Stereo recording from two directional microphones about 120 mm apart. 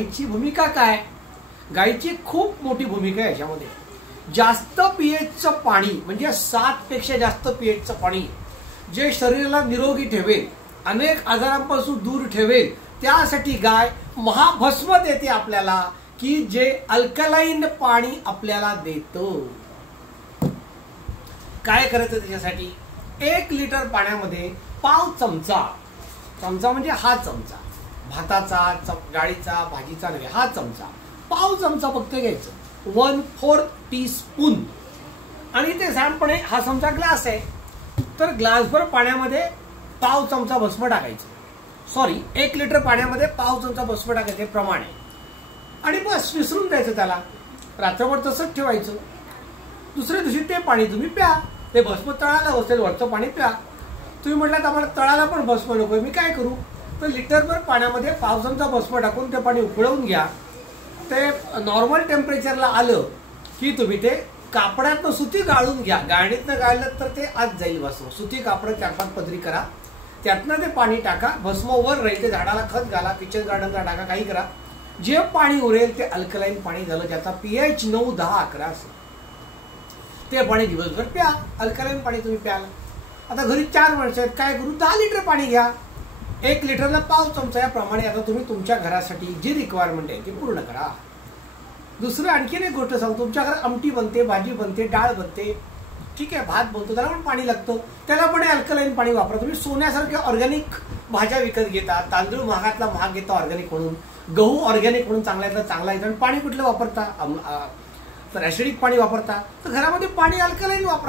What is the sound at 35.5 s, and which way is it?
A woman's voice, 15° right (ahead or behind).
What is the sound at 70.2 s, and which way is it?
A woman's voice, 15° right (ahead or behind).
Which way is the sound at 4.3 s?
15° right (ahead or behind).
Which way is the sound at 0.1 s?
15° right (ahead or behind).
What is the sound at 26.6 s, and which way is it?
A woman's voice, 15° right (ahead or behind).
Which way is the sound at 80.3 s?
20° right (ahead or behind).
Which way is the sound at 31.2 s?
15° right (ahead or behind).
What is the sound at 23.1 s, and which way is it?
A woman's voice, 15° right (ahead or behind).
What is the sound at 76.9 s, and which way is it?
A woman's voice, 20° right (ahead or behind).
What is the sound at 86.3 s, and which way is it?
A woman's voice, 20° right (ahead or behind).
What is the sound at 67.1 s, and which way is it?
A woman's voice, 20° right (ahead or behind).